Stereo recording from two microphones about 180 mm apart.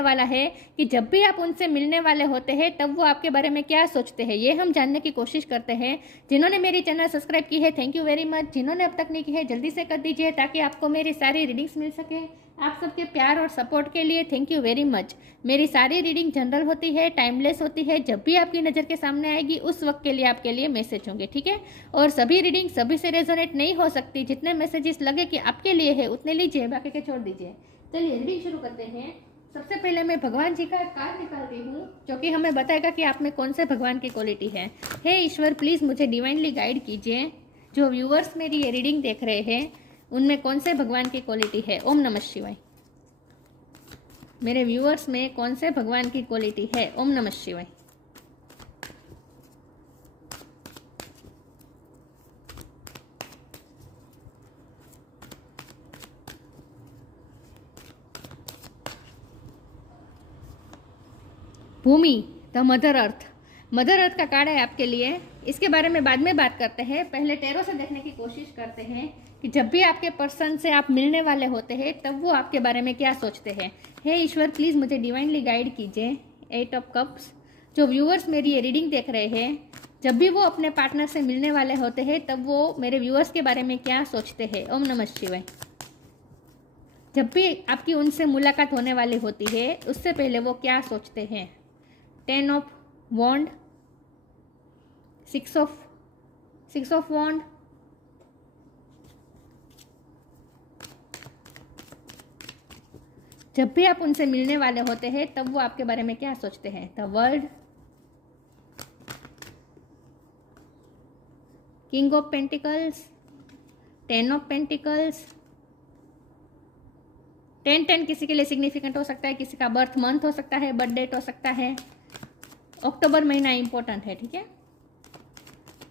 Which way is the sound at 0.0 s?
55° left (ahead or behind).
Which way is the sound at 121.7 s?
20° left (ahead or behind).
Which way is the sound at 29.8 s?
65° left (ahead or behind).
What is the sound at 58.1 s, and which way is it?
Shuffling cards, 25° left (ahead or behind).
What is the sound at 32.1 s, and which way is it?
A woman's voice, 50° left (ahead or behind).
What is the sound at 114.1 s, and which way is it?
A woman's voice, 55° left (ahead or behind).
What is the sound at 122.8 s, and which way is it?
A woman's voice, 60° left (ahead or behind).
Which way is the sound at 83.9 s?
60° left (ahead or behind).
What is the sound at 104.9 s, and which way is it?
A woman's voice, 60° left (ahead or behind).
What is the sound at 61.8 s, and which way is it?
A woman's voice, 55° left (ahead or behind).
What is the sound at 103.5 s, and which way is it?
A woman's voice, 55° left (ahead or behind).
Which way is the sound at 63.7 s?
50° left (ahead or behind).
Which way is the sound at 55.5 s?
15° left (ahead or behind).